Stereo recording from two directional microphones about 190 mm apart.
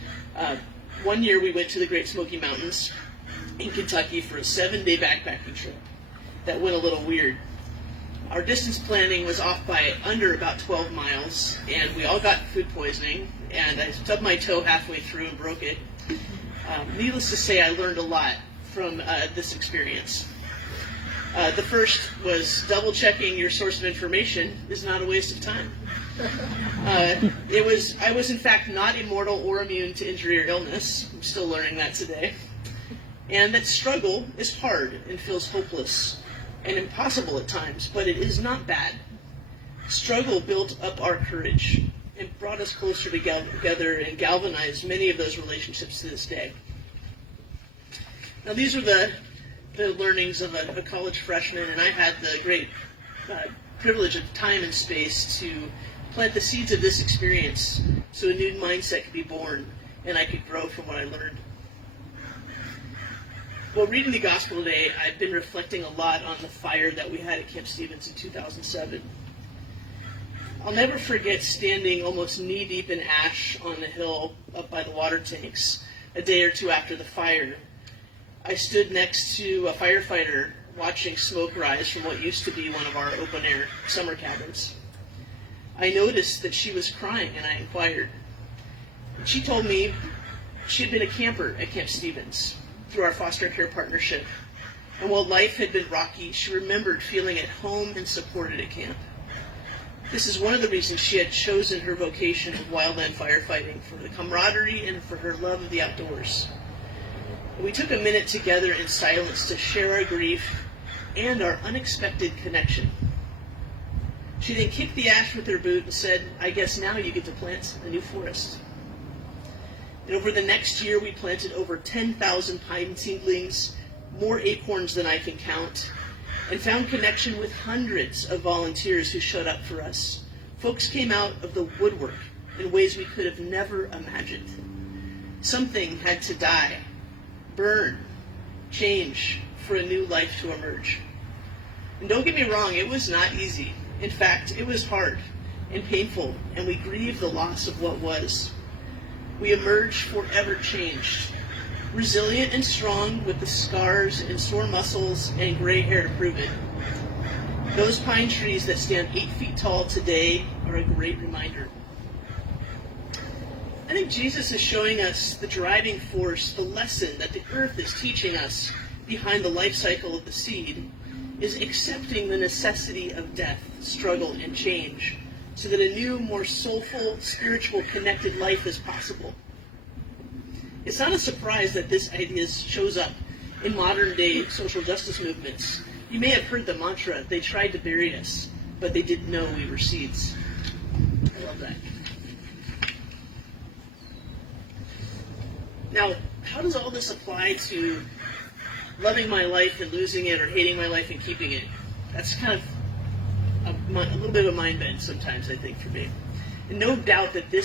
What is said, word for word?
Uh, one year we went to the Great Smoky Mountains in Kentucky for a seven-day backpacking trip that went a little weird. Our distance planning was off by under about twelve miles, and we all got food poisoning, and I stubbed my toe halfway through and broke it. Um, needless to say, I learned a lot from uh, this experience. Uh, the first was double-checking your source of information is not a waste of time. Uh, it was, I was in fact not immortal or immune to injury or illness. I'm still learning that today. And that struggle is hard and feels hopeless and impossible at times, but it is not bad. Struggle built up our courage and brought us closer together and galvanized many of those relationships to this day. Now these are the, the learnings of a, a college freshman, and I've had the great uh, privilege of time and space to plant the seeds of this experience so a new mindset could be born and I could grow from what I learned. Well, reading the gospel today, I've been reflecting a lot on the fire that we had at Camp Stevens in two thousand seven. I'll never forget standing almost knee-deep in ash on the hill up by the water tanks a day or two after the fire. I stood next to a firefighter watching smoke rise from what used to be one of our open-air summer cabins. I noticed that she was crying, and I inquired. She told me she had been a camper at Camp Stevens through our foster care partnership, and while life had been rocky, she remembered feeling at home and supported at camp. This is one of the reasons she had chosen her vocation of wildland firefighting, for the camaraderie and for her love of the outdoors. We took a minute together in silence to share our grief and our unexpected connection. She then kicked the ash with her boot and said, "I guess now you get to plant a new forest." And over the next year, we planted over ten thousand pine seedlings, more acorns than I can count, and found connection with hundreds of volunteers who showed up for us. Folks came out of the woodwork in ways we could have never imagined. Something had to die, burn, change for a new life to emerge. And don't get me wrong, it was not easy. In fact, it was hard and painful, and we grieved the loss of what was. We emerged forever changed, resilient and strong with the scars and sore muscles and gray hair to prove it. Those pine trees that stand eight feet tall today are a great reminder. I think Jesus is showing us the driving force, the lesson that the earth is teaching us behind the life cycle of the seed is accepting the necessity of death, struggle, and change so that a new, more soulful, spiritual, connected life is possible. It's not a surprise that this idea shows up in modern-day social justice movements. You may have heard the mantra, "They tried to bury us, but they didn't know we were seeds." I love that. Now, how does all this apply to loving my life and losing it, or hating my life and keeping it? That's kind of a, a little bit of a mind bend sometimes, I think, for me. And no doubt that this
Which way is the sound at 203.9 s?
50° right (ahead or behind).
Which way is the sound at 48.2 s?
50° right (ahead or behind).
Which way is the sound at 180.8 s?
50° right (ahead or behind).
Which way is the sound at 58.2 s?
50° right (ahead or behind).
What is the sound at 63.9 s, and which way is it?
A man's voice, 50° right (ahead or behind).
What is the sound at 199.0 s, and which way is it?
Speech, 50° right (ahead or behind).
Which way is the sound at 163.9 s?
50° right (ahead or behind).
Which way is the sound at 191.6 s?
50° right (ahead or behind).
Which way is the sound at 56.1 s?
50° right (ahead or behind).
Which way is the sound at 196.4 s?
50° right (ahead or behind).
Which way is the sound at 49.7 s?
50° right (ahead or behind).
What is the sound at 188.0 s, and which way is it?
Speech, 50° right (ahead or behind).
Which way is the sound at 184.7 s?
50° right (ahead or behind).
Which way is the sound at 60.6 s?
50° right (ahead or behind).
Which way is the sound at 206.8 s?
50° right (ahead or behind).